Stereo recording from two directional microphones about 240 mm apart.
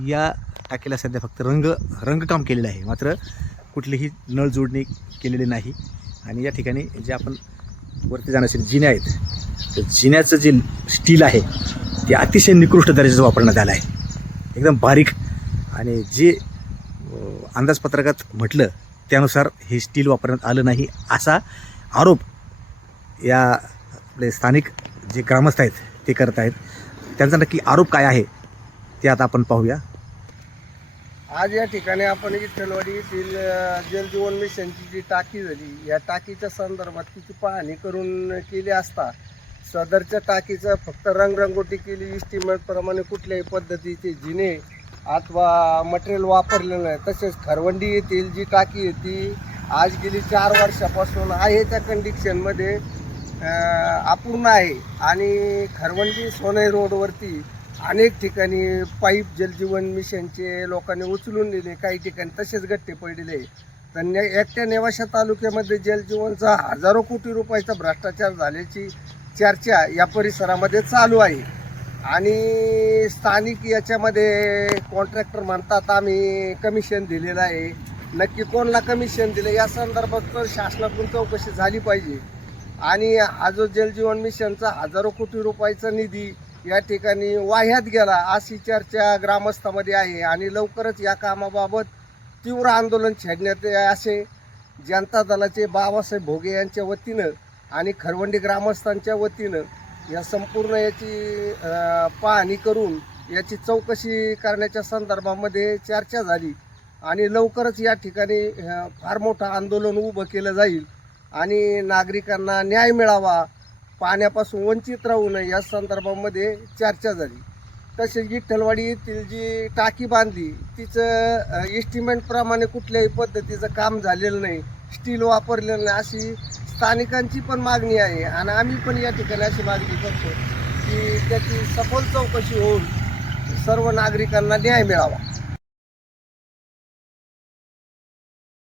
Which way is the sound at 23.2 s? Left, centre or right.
Centre.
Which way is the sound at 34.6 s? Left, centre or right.
Centre.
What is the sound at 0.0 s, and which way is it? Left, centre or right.
Speech, centre.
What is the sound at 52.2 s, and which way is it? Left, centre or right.
Speech, centre.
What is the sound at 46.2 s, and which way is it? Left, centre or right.
Speech, centre.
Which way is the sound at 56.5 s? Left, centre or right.
Centre.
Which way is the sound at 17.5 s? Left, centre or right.
Centre.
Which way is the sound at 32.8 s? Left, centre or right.
Right.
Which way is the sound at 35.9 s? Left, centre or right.
Centre.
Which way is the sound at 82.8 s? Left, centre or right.
Centre.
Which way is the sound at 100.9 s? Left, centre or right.
Right.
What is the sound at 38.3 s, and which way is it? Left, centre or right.
Speech, centre.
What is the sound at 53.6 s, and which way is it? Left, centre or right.
Speech, centre.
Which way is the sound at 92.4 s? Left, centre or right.
Centre.